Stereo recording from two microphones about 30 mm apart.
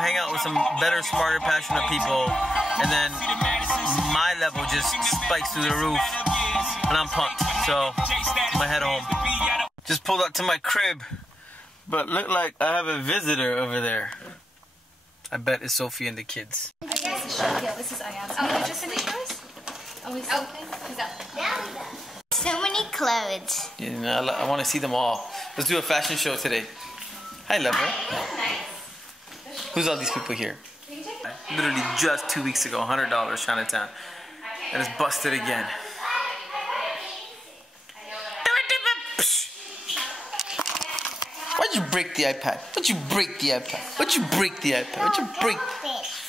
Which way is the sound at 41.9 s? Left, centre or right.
Centre.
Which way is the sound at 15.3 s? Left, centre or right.
Centre.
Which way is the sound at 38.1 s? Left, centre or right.
Centre.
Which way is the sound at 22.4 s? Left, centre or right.
Left.